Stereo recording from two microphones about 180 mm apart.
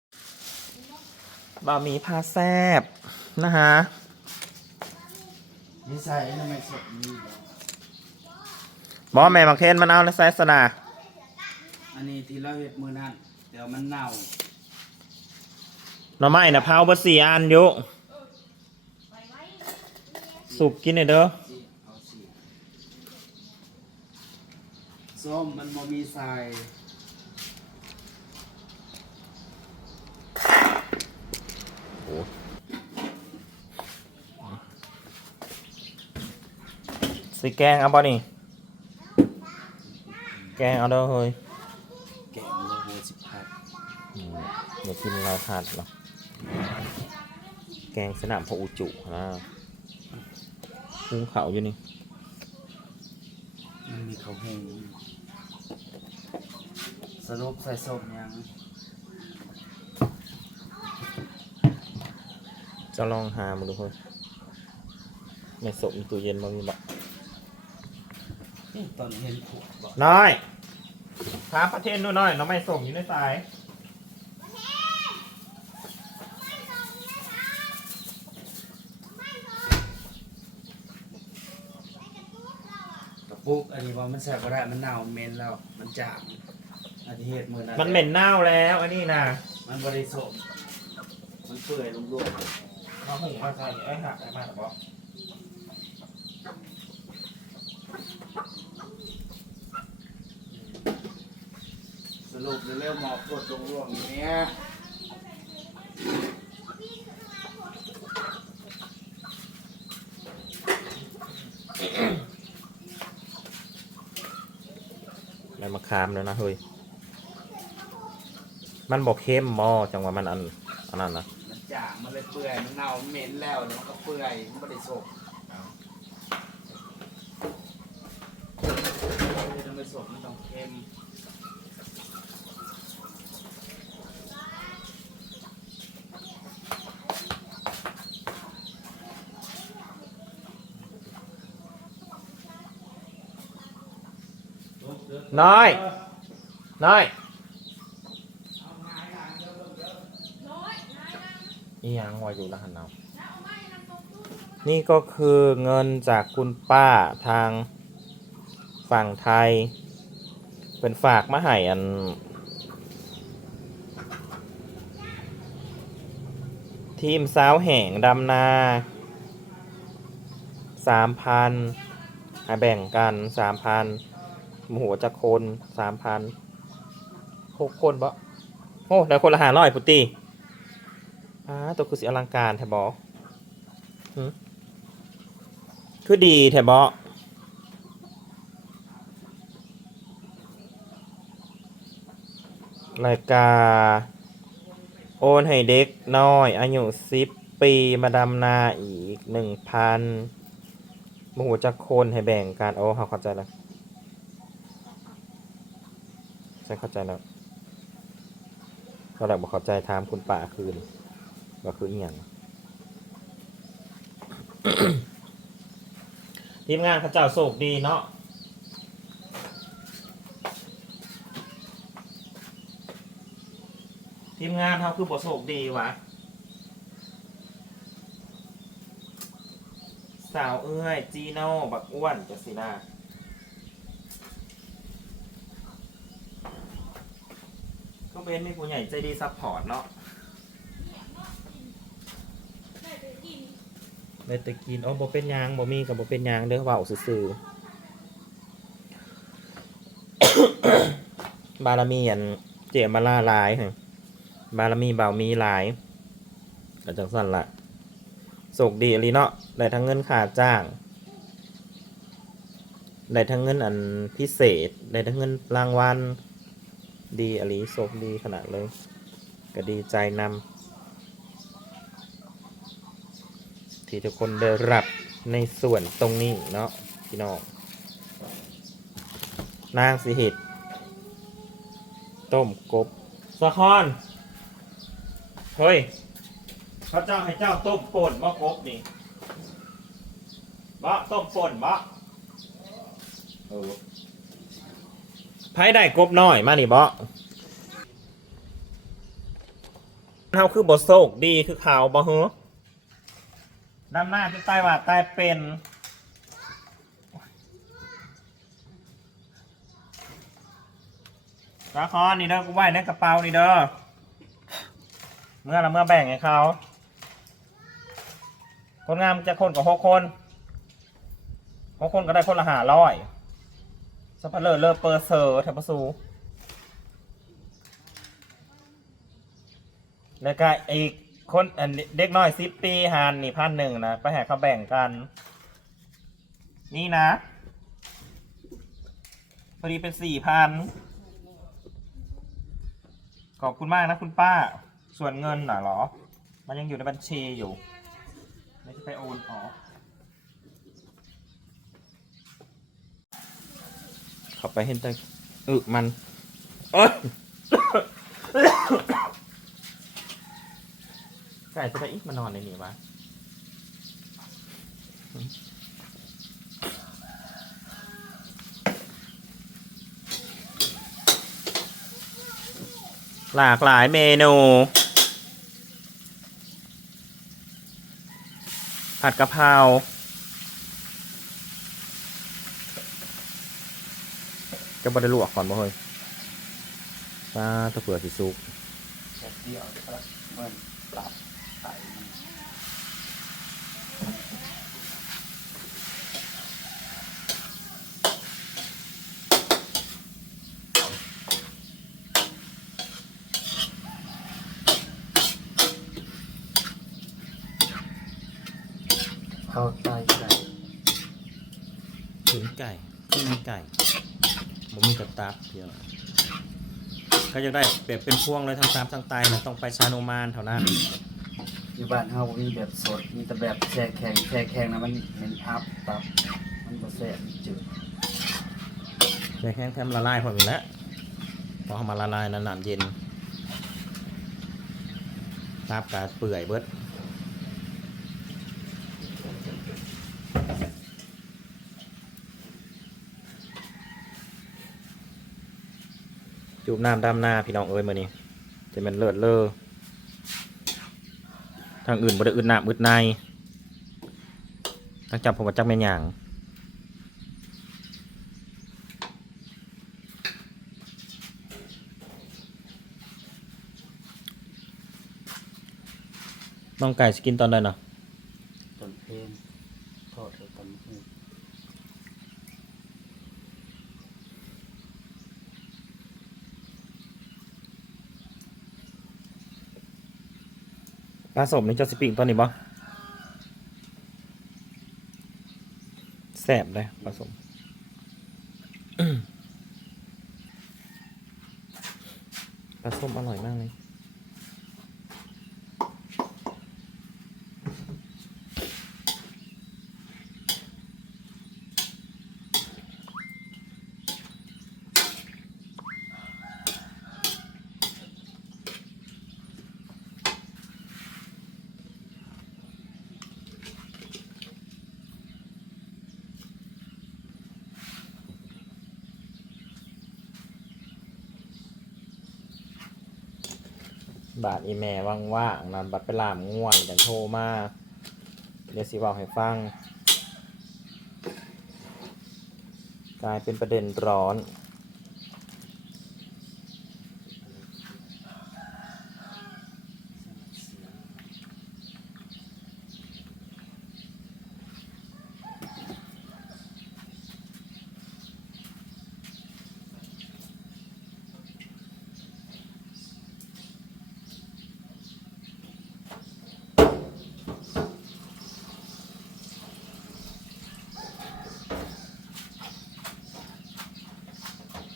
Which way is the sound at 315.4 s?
5° right (ahead or behind).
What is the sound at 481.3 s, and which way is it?
Speech, 15° left (ahead or behind).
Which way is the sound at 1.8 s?
10° right (ahead or behind).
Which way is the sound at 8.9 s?
20° right (ahead or behind).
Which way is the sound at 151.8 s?
20° right (ahead or behind).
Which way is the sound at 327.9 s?
55° left (ahead or behind).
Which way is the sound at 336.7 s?
5° right (ahead or behind).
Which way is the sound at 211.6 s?
15° right (ahead or behind).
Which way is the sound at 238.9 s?
15° left (ahead or behind).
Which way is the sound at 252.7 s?
35° right (ahead or behind).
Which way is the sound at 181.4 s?
5° right (ahead or behind).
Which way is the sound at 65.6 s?
35° right (ahead or behind).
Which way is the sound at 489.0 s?
10° right (ahead or behind).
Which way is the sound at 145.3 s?
20° right (ahead or behind).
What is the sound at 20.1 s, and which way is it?
Speech, 45° right (ahead or behind).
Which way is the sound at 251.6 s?
25° right (ahead or behind).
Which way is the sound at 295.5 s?
60° right (ahead or behind).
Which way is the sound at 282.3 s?
45° right (ahead or behind).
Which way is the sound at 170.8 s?
15° right (ahead or behind).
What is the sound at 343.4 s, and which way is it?
Speech, centre (ahead or behind).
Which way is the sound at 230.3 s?
5° left (ahead or behind).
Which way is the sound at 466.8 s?
30° right (ahead or behind).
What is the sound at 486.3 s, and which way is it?
Speech, centre (ahead or behind).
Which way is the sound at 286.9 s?
55° right (ahead or behind).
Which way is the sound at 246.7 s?
20° right (ahead or behind).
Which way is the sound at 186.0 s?
20° right (ahead or behind).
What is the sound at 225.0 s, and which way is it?
Speech, 5° left (ahead or behind).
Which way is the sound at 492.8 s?
15° left (ahead or behind).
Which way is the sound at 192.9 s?
10° right (ahead or behind).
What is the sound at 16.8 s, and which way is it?
Speech, 50° right (ahead or behind).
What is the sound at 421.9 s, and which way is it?
Speech, 20° right (ahead or behind).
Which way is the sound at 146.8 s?
20° right (ahead or behind).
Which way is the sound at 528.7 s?
15° left (ahead or behind).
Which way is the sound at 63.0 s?
5° right (ahead or behind).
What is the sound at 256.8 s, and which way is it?
Speech, 20° right (ahead or behind).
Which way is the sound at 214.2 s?
25° right (ahead or behind).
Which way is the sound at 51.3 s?
30° right (ahead or behind).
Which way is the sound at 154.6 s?
15° right (ahead or behind).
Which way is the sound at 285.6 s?
55° right (ahead or behind).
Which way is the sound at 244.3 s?
75° right (ahead or behind).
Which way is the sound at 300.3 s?
15° right (ahead or behind).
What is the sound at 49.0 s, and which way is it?
Speech, centre (ahead or behind).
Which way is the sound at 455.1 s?
Centre (ahead or behind).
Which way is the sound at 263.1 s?
20° right (ahead or behind).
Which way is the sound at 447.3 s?
Centre (ahead or behind).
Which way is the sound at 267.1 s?
20° right (ahead or behind).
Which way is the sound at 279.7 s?
15° right (ahead or behind).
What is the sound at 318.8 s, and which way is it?
Speech, 10° right (ahead or behind).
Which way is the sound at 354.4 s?
Centre (ahead or behind).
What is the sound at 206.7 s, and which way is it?
Speech, 10° right (ahead or behind).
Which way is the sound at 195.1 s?
10° right (ahead or behind).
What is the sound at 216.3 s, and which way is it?
Speech, 30° right (ahead or behind).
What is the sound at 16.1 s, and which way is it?
Speech, 30° right (ahead or behind).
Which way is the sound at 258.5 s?
20° right (ahead or behind).